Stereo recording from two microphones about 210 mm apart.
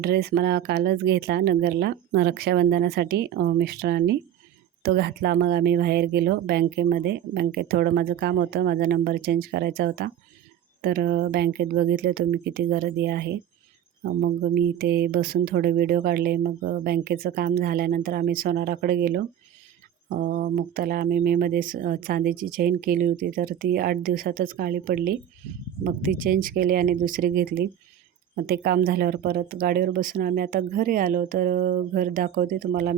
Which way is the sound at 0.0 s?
50° right (ahead or behind).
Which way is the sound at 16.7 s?
45° right (ahead or behind).